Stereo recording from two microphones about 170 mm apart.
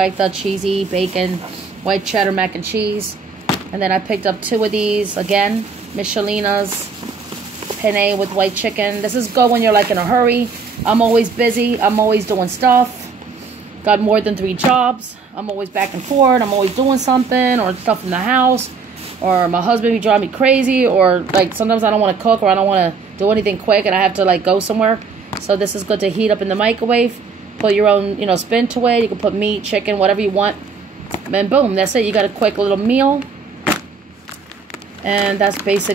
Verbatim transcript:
like the cheesy bacon, white cheddar mac and cheese. And then I picked up two of these, again, Michelina's penne with white chicken. This is good when you're like in a hurry. I'm always busy. I'm always doing stuff. Got more than three jobs. I'm always back and forth. I'm always doing something or stuff in the house. Or my husband be driving me crazy. Or like sometimes I don't want to cook or I don't want to do anything quick and I have to like go somewhere. So this is good to heat up in the microwave. Put your own, you know, spin to it. You can put meat, chicken, whatever you want. And boom, that's it. You got a quick little meal. And that's basically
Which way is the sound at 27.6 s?
5° right (ahead or behind).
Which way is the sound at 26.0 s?
5° right (ahead or behind).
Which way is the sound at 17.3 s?
10° right (ahead or behind).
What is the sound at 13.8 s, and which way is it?
A woman's voice, 10° right (ahead or behind).